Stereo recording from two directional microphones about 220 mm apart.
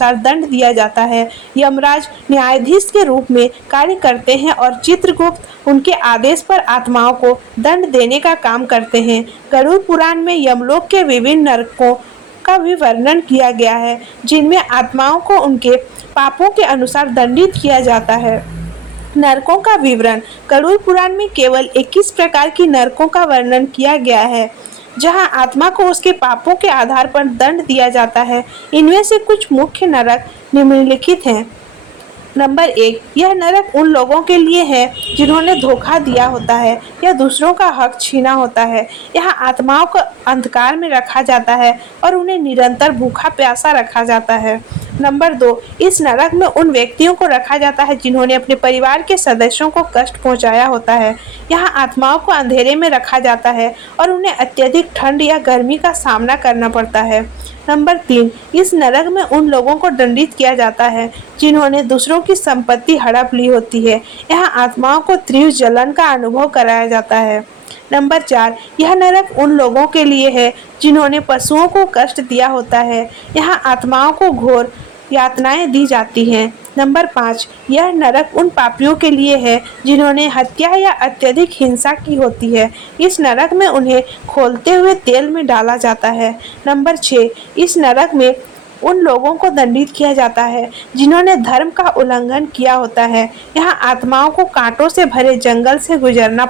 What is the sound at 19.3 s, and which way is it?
Speech, 25° right (ahead or behind).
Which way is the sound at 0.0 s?
25° right (ahead or behind).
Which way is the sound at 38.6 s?
25° right (ahead or behind).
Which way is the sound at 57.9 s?
20° right (ahead or behind).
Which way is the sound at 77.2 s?
20° right (ahead or behind).